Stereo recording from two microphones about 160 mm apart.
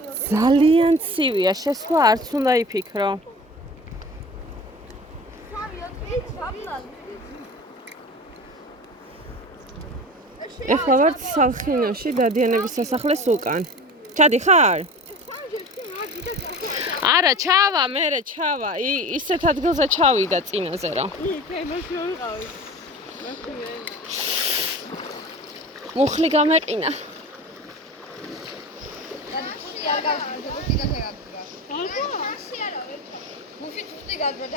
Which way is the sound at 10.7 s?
55° right (ahead or behind).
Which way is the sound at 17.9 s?
45° right (ahead or behind).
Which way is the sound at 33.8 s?
45° left (ahead or behind).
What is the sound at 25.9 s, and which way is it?
Speech, 45° right (ahead or behind).